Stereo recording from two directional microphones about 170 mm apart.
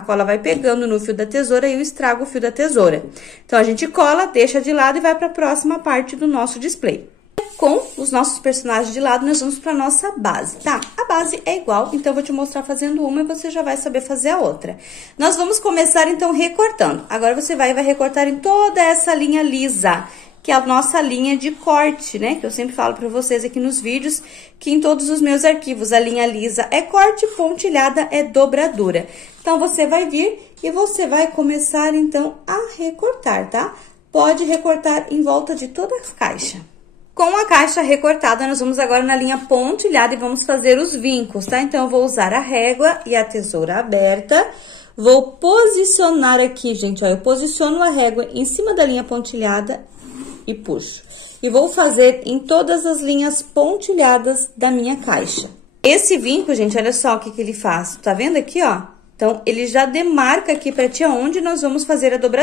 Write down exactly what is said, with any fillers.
A cola vai pegando no fio da tesoura e eu estrago o fio da tesoura. Então, a gente cola, deixa de lado e vai para a próxima parte do nosso display. Com os nossos personagens de lado, nós vamos para nossa base, tá? A base é igual, então eu vou te mostrar fazendo uma e você já vai saber fazer a outra. Nós vamos começar, então, recortando. Agora, você vai, vai recortar em toda essa linha lisa, que é a nossa linha de corte, né? Que eu sempre falo para vocês aqui nos vídeos, que em todos os meus arquivos, a linha lisa é corte, pontilhada é dobradura. Então, você vai vir e você vai começar, então, a recortar, tá? Pode recortar em volta de toda a caixa. Com a caixa recortada, nós vamos agora na linha pontilhada e vamos fazer os vincos, tá? Então, eu vou usar a régua e a tesoura aberta. Vou posicionar aqui, gente, ó. Eu posiciono a régua em cima da linha pontilhada e puxo. E vou fazer em todas as linhas pontilhadas da minha caixa. Esse vinco, gente, olha só o que que ele faz. Tá vendo aqui, ó? Então, ele já demarca aqui pra ti aonde nós vamos fazer a dobradura.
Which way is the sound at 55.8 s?
Centre (ahead or behind).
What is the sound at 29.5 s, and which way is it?
A woman's voice, 10° right (ahead or behind).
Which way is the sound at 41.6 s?
10° right (ahead or behind).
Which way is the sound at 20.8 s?
Centre (ahead or behind).